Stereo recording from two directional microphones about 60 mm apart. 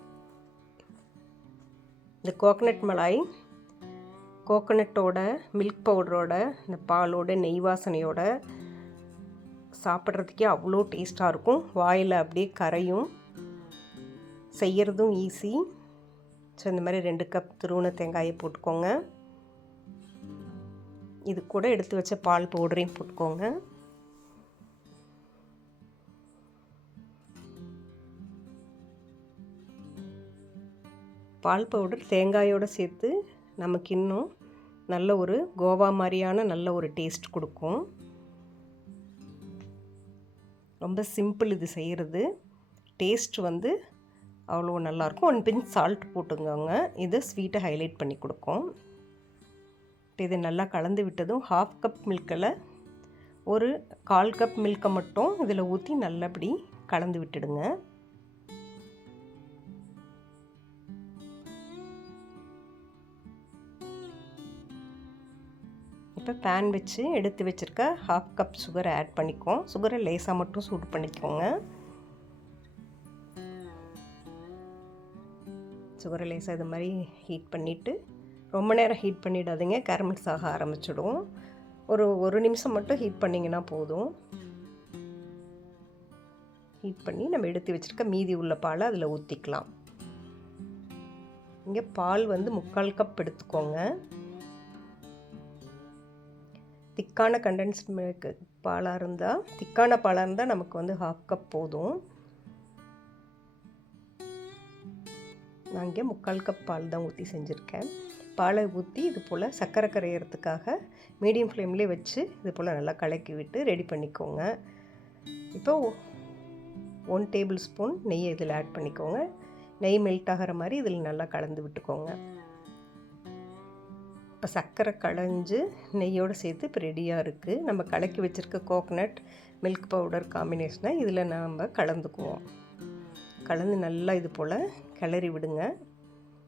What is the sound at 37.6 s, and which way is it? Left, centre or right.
Speech, centre.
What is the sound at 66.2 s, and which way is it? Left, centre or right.
A woman's voice, centre.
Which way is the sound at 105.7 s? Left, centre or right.
Centre.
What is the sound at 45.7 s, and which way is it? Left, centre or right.
A woman's voice, centre.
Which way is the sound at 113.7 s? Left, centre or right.
Centre.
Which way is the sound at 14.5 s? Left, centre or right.
Centre.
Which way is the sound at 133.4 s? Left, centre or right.
Centre.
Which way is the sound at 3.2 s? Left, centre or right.
Centre.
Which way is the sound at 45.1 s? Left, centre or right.
Centre.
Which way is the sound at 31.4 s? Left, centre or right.
Centre.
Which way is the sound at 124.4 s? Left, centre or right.
Centre.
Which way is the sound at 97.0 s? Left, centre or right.
Centre.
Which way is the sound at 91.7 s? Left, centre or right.
Centre.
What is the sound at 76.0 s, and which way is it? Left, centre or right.
A woman's voice, centre.